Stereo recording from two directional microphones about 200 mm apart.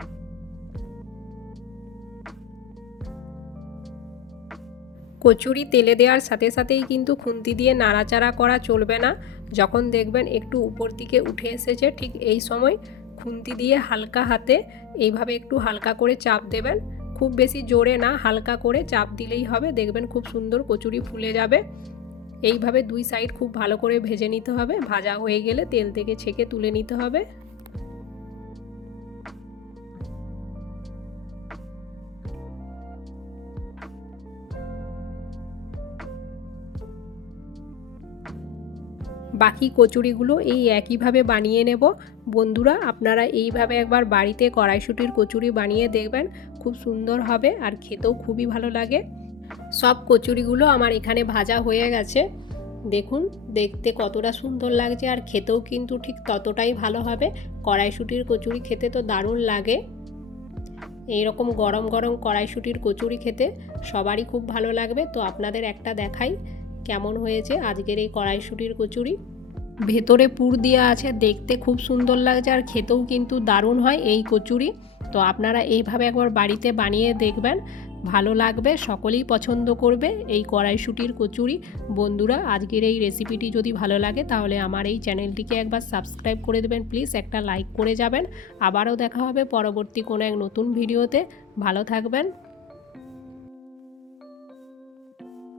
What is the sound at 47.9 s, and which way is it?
A woman's voice, 40° left (ahead or behind).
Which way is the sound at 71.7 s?
40° left (ahead or behind).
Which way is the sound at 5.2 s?
60° left (ahead or behind).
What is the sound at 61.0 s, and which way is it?
A woman's voice, 35° left (ahead or behind).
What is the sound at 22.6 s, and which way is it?
A woman's voice, 55° left (ahead or behind).